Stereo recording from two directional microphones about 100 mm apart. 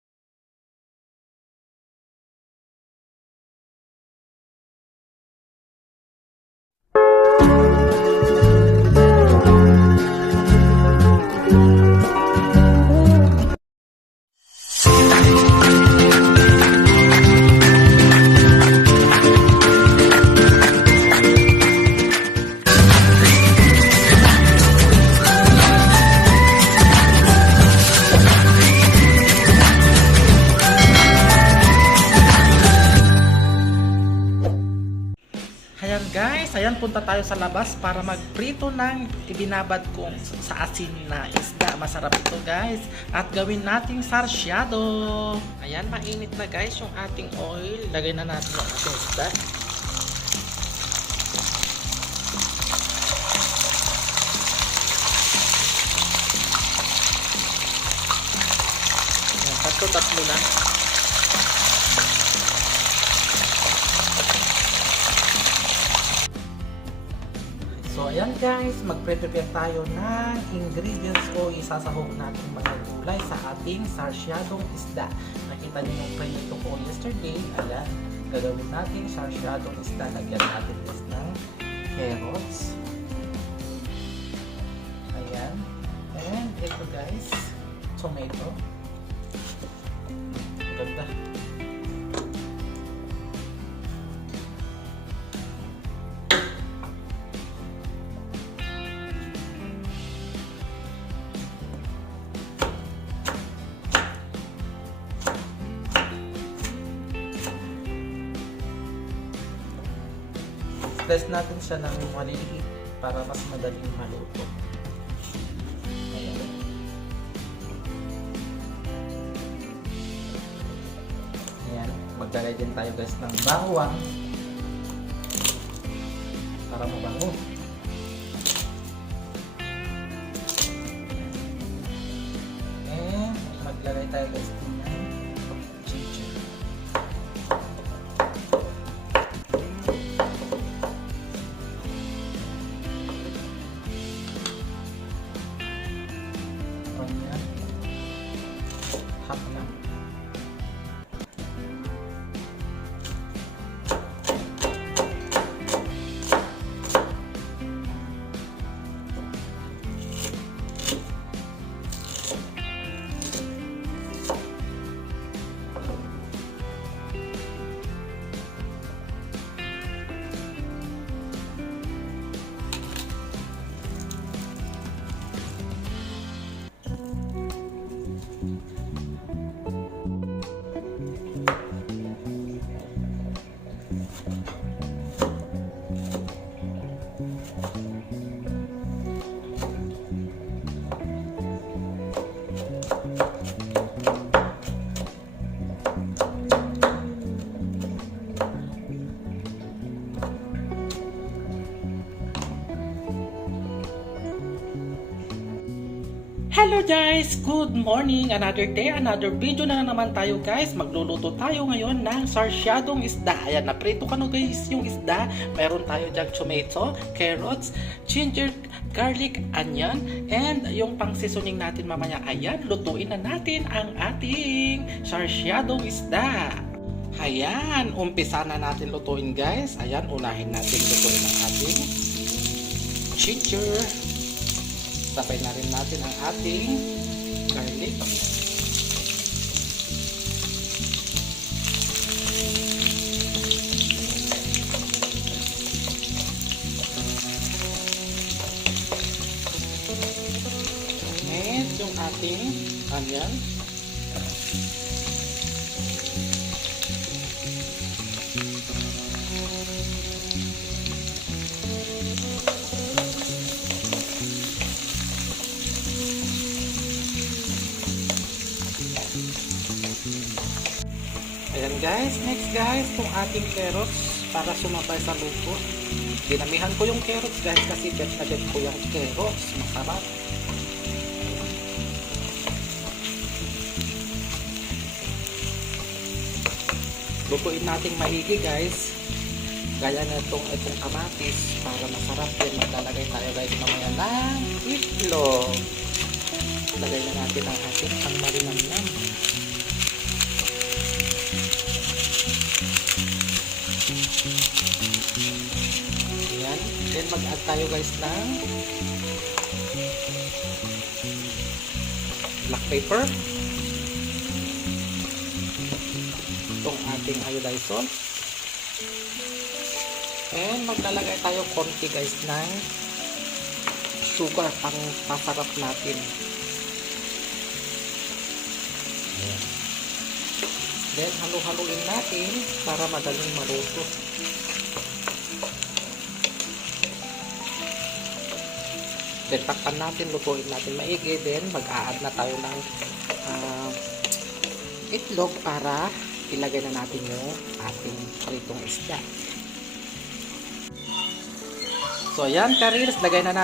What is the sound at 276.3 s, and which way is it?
Stir, 20° right (ahead or behind).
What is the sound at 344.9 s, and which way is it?
Speech, 30° right (ahead or behind).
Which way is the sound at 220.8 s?
15° right (ahead or behind).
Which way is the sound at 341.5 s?
10° right (ahead or behind).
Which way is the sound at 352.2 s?
5° right (ahead or behind).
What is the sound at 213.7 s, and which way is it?
Music, 20° right (ahead or behind).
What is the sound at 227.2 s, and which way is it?
Music, 15° right (ahead or behind).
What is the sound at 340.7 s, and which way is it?
Speech, 25° right (ahead or behind).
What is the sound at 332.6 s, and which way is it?
Speech, 5° right (ahead or behind).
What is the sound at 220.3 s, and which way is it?
Frying, 30° right (ahead or behind).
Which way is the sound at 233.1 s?
30° right (ahead or behind).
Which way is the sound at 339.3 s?
15° right (ahead or behind).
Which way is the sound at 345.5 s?
15° right (ahead or behind).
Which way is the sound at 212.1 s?
15° right (ahead or behind).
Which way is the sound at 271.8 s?
20° right (ahead or behind).